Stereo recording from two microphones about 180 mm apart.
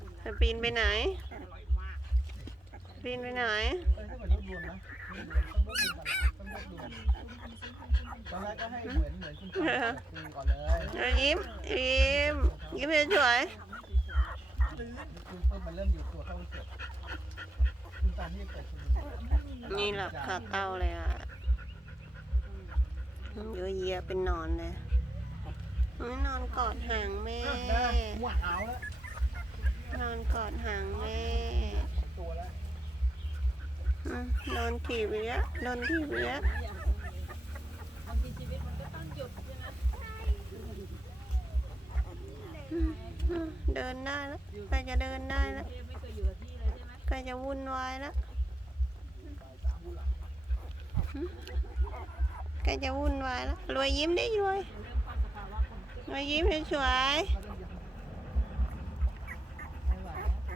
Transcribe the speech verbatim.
จะปีนไปไหนปีนไปไหนตอนแรกก็ให้เหมือนเหมือนคุณก่อนเลยยิ้มยิ้มยิ้มเฉยๆมันเริ่มอยู่ตัวเข้าเสร็จคุณตาที่เกิดนี่แหละขาเต้าเลยอ่ะเยอะแยะเป็นนอนเลยนอนกอดหางแม่นอนกอดหางแม่นอนถีบเยอะนอนถีบเยอะเดินได้แล้วใกล้จะเดินได้แล้วใกล้จะวุ่นวายแล้วใกล้จะวุ่นวายแล้วรวยยิ้มได้รวยรวยยิ้มสวย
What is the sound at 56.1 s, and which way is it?
A woman's voice, centre (ahead or behind).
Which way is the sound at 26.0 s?
5° right (ahead or behind).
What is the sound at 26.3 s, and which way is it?
Speech, 20° right (ahead or behind).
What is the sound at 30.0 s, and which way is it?
Speech, 45° right (ahead or behind).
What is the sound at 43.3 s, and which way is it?
Speech, 5° right (ahead or behind).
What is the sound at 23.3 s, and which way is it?
Speech, 15° left (ahead or behind).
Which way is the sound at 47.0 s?
5° right (ahead or behind).